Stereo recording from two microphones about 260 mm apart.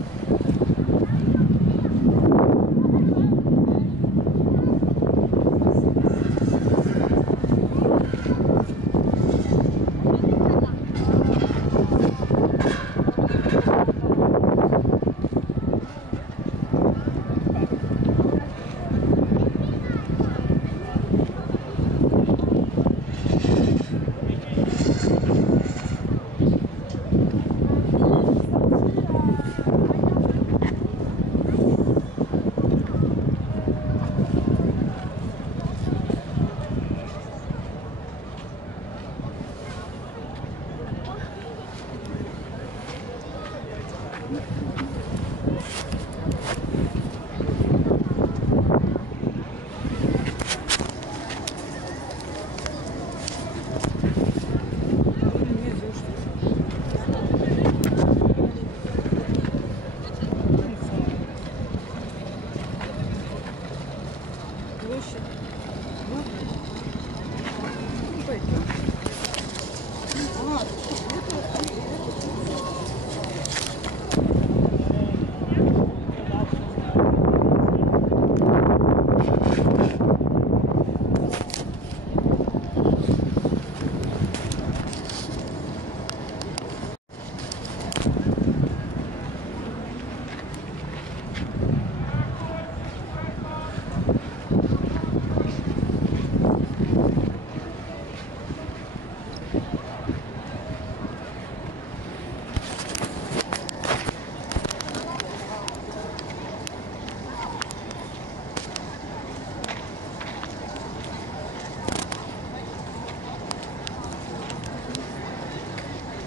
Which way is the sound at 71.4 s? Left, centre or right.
Centre.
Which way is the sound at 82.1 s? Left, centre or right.
Left.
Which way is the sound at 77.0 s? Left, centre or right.
Left.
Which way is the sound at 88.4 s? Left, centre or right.
Centre.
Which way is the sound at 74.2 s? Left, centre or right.
Left.